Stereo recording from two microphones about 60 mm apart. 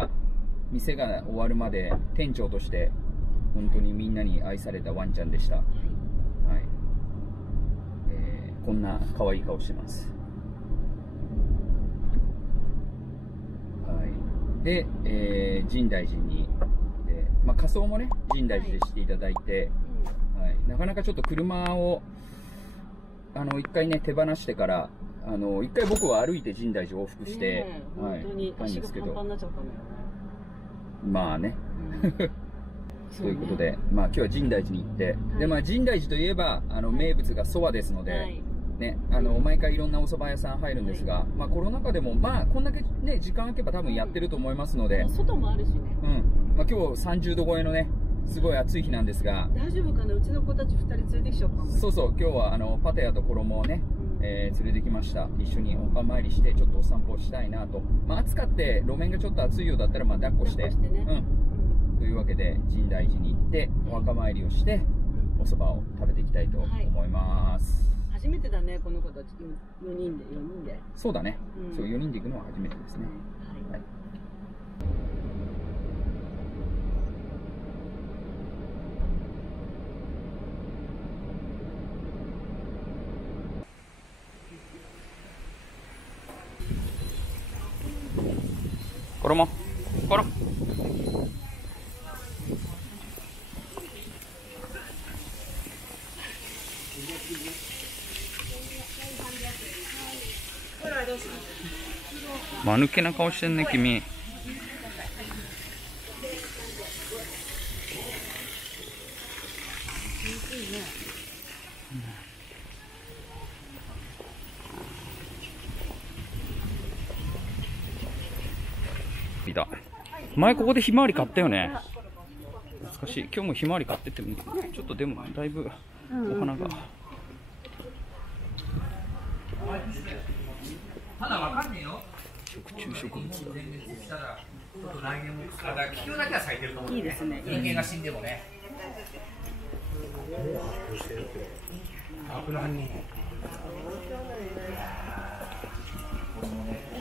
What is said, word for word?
店が終わるまで店長として本当にみんなに愛されたワンちゃんでした。はい、えー、こんな可愛い顔してます。はい、で、えー、深大寺に、えーまあ、仮装もね深大寺でしていただいて、はいはい、なかなかちょっと車をあの一回ね手放してから、あの一回僕は歩いて深大寺往復して、はい、本当に足がパンパンになっちゃったんだよね。まあね、うん、ということで、まあ今日は深大寺に行って、はい、でまあ深大寺といえばあの名物がそばですので、はい、ね、あの毎回いろんなお蕎麦屋さん入るんですが、はい、まあコロナ禍でもまあこんだけね時間空けば多分やってると思いますので、外もあるしね。うん。まあ今日さんじゅうど超えのね。すごい暑い日なんですが、大丈夫かな、うちの子たちふたり連れてきちゃった。そうそう、今日はあのパテヤと衣をね、うん、えー、連れてきました。一緒にお墓参りしてちょっとお散歩したいなと。まあ暑かって路面がちょっと暑いようだったらまあ抱っこして、抱っこしてね、うん、というわけで深大寺に行ってお墓参りをして、うん、お蕎麦を食べていきたいと思います。はい、初めてだね、この子たちよにんでよにんで。そうだね、うん、そうよにんで行くのは初めてですね。はい。はい、衣こら間抜けな顔してんね君。だ前ここでひまわり買ったよね。懐かしい。今日もひまわり買ってってもちょっとでもだいぶお花が、ただわかんねえよ。食虫植物だ。気球だけは咲いてると思う。いいですね。人間が死んでもね。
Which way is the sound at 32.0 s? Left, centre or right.
Left.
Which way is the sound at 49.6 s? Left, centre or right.
Centre.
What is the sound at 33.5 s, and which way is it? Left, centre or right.
Speech, left.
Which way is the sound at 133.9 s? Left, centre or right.
Centre.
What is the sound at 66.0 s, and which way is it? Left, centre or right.
Speech, left.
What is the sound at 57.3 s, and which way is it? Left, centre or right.
Speech, left.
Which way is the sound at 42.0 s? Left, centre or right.
Left.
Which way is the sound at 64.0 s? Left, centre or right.
Left.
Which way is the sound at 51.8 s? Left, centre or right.
Left.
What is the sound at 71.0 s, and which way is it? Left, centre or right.
Speech, left.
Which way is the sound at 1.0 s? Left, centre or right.
Left.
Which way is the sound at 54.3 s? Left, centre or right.
Left.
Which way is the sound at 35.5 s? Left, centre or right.
Left.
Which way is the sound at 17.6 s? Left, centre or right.
Left.